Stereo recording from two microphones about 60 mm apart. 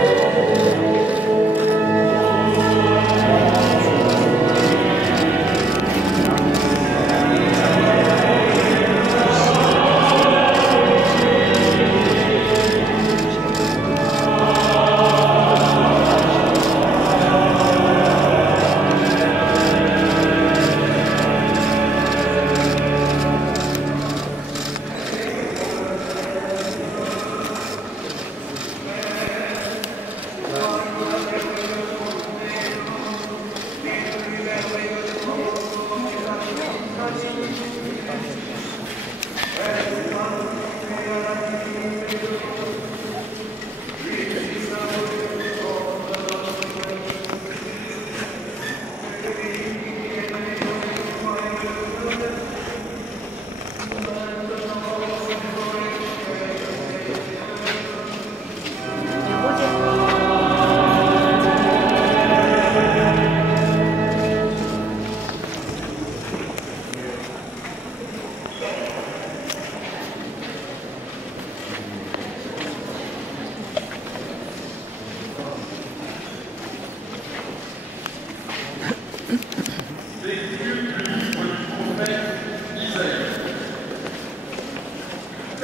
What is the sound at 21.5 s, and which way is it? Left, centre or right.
Music, centre.